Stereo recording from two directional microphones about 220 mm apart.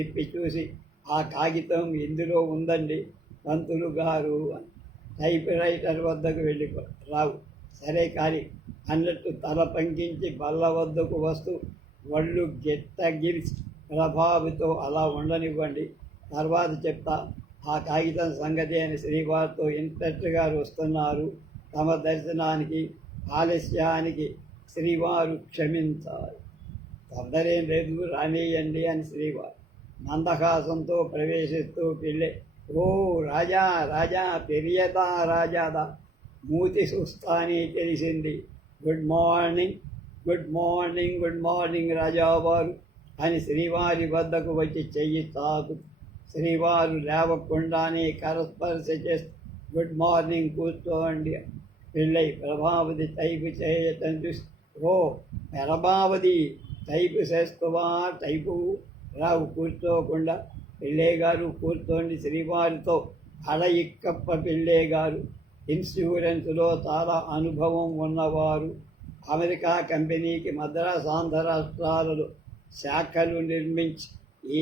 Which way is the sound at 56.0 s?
15° right (ahead or behind).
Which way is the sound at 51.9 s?
15° right (ahead or behind).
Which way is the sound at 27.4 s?
15° right (ahead or behind).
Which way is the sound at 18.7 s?
15° right (ahead or behind).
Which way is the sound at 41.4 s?
15° right (ahead or behind).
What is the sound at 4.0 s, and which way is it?
A man's voice, 15° right (ahead or behind).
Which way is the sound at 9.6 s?
15° right (ahead or behind).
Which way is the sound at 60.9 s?
15° right (ahead or behind).